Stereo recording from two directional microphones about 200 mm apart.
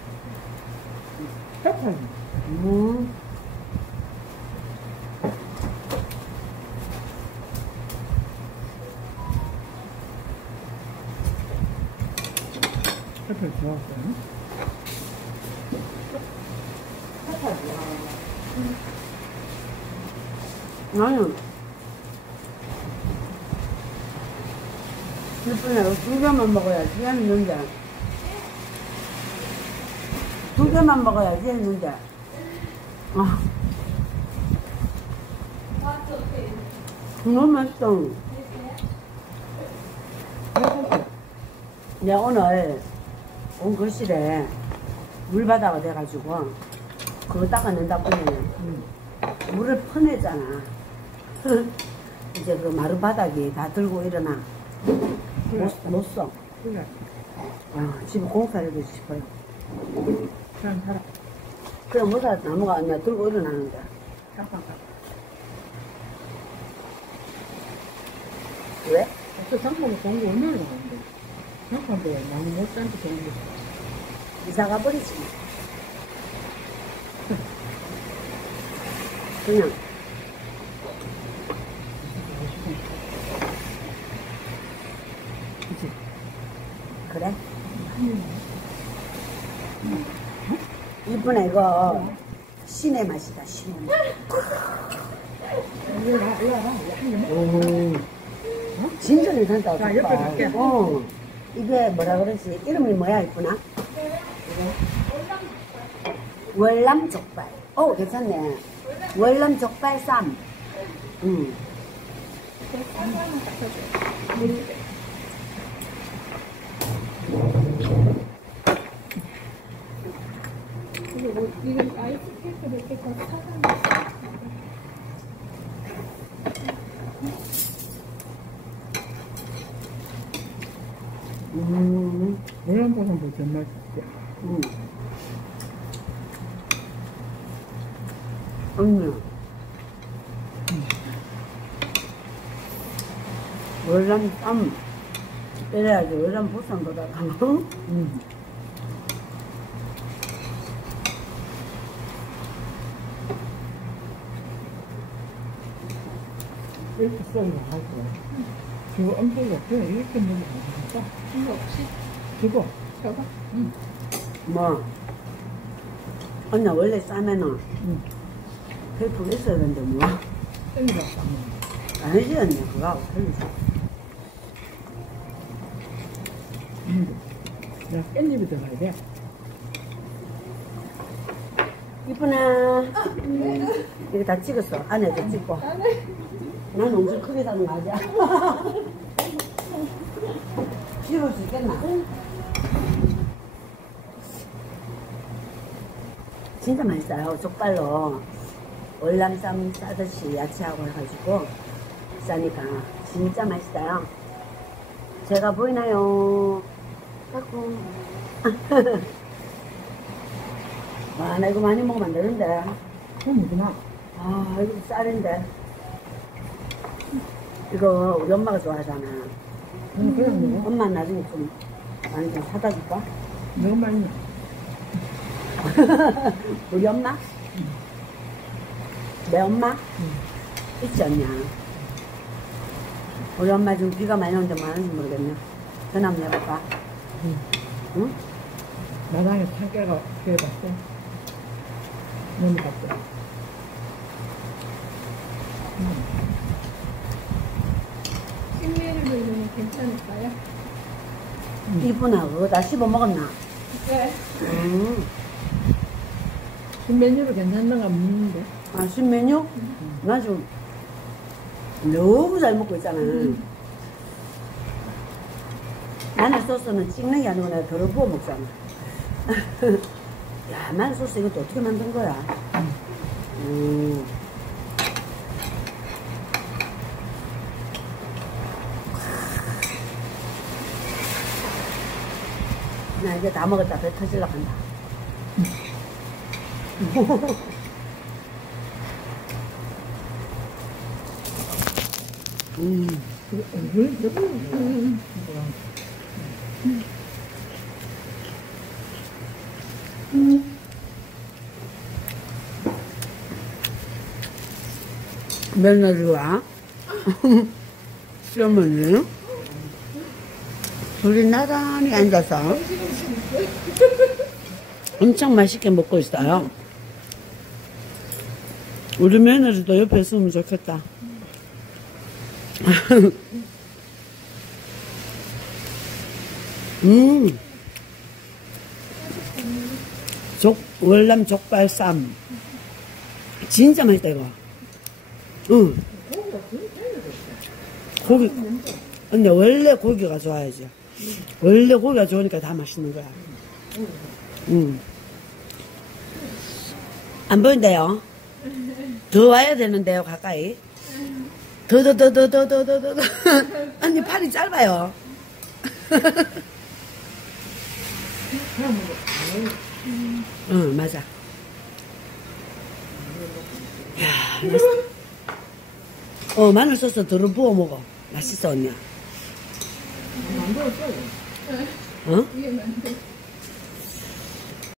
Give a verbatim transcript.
Pepper. Mm. Pepper 좋아하세요? pepper 좋아해요. 나는 예쁘네요. 두 개만 먹어야지 했는데 두 개만 먹어야지 했는데 아 너무 맛있어. 내가 오늘 온 거실에 물 받아가 돼가지고 그거 닦아낸다 보니 음. 물을 퍼내잖아. 이제 그 마루 바닥이 다 들고 일어나. 못, 못 써. 그래. 아, 집에 공사를 해주고 싶어요. 그럼 살아. 그래, 못 살아. 나무가 아니야. 들고 일어나는데. 잠깐만. 왜? 또 장판에 공부 얼마나 가는데? 장판에 나무 못 산지 공부. 이사 가버리지. 그냥. 그치? 그래? 음. 이번에 이거 신의 맛이다, 신의 맛. 이리 와, 이리 와, 오. 어? 진짜 괜찮다. 자, 옆에 갈게. 어. 이게 뭐라 그러지? 이름이 뭐야, 이쁘나? 월남 족발. 오, 괜찮네. 월남 족발 쌈. 응. 이거 아이스크림을 이렇게 더 사가는 음, 월남버섯도 정말 맛있지. 음. 언니. 음. 월남 쌈. 이래야지 월남 보쌈보다 가나? 음. 이렇게 썰이 나갈 거야. 저거 엄청 없어. 이렇게 먹으면 되겠다. 이거 없이? 저거. 저거? 응. 뭐? 언니 원래 싸면은 응. 펠프가 있어야 되는데 뭐? 펠리가 싸면 아니지 언니 그거하고 펠리가 응. 야 깻잎이 들어가야 돼. 이쁘나. 음. 이거 다 찍었어. 안에도 찍고. 난 엄청 크게 잡은 거 아니야? 찍을 수 있겠나? 진짜 맛있어요. 족발로 월남쌈 싸듯이 야채하고 해가지고 싸니까 진짜 맛있어요. 제가 보이나요? 까꿍. 와, 나 이거 많이 먹으면 안 되는데. 그럼 아, 이거 쌀인데. 이거 우리 엄마가 좋아하잖아. 응, 음, 엄마 나중에 좀 많이 좀 사다 줄까? 너무 많이. 우리 엄마? 응. 내 엄마? 응. 있지 않냐? 우리 엄마 지금 비가 많이 오는데 뭐 하는지 모르겠네. 전화 한번 해볼까? 응. 응? 마당에 참깨가 기회 봤어? 너무 봤어. 응. 찐미를 넣으면 괜찮을까요? 응. 이쁘나? 그거 다 씹어 먹었나? 네. 음. 신메뉴로 괜찮은가 묻는데. 아, 신메뉴? 응. 나 지금 너무 잘 먹고 있잖아. 응. 마늘 소스는 찍는 게 아니고 내가 덜어 부어 먹잖아. 야, 마늘 소스 이것도 어떻게 만든 거야? 응. 음. 나 이제 다 먹었다. 배 터질러 간다. 음. 음. 며느리와 시어머니 둘이 나란히 앉아서 엄청 맛있게 먹고 있어요. 우리 며느리도 옆에 있으면 좋겠다. 음, 족, 월남 족발쌈. 진짜 맛있다, 이거. 응. 고기, 근데 원래 고기가 좋아야지. 원래 고기가 좋으니까 다 맛있는 거야. 응. 안 보인대요? 더 와야 되는데요, 가까이. 더, 더, 더, 더, 더, 더, 더, 더. 언니 팔이 짧아요. 응, 맞아. 야, 맛있어. 어, 마늘 소스 덜어 부어 먹어. 맛있어, 언니야. 만들었어요. 어?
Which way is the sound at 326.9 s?
45° left (ahead or behind).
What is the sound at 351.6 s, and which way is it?
Speech, 20° left (ahead or behind).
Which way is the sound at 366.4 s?
35° left (ahead or behind).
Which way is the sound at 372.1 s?
30° left (ahead or behind).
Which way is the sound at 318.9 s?
30° left (ahead or behind).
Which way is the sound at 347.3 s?
30° left (ahead or behind).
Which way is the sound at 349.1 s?
25° left (ahead or behind).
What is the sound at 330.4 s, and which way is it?
Speech, 45° left (ahead or behind).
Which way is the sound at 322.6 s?
25° left (ahead or behind).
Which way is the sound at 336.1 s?
40° left (ahead or behind).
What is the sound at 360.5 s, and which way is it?
Speech, 25° left (ahead or behind).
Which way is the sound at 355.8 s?
20° left (ahead or behind).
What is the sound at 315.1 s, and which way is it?
Speech, 20° left (ahead or behind).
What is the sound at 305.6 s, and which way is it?
A woman's voice, 15° left (ahead or behind).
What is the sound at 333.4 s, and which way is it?
Speech, 40° left (ahead or behind).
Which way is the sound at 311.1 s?
20° left (ahead or behind).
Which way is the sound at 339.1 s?
40° left (ahead or behind).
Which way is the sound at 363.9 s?
30° left (ahead or behind).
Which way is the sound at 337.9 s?
40° left (ahead or behind).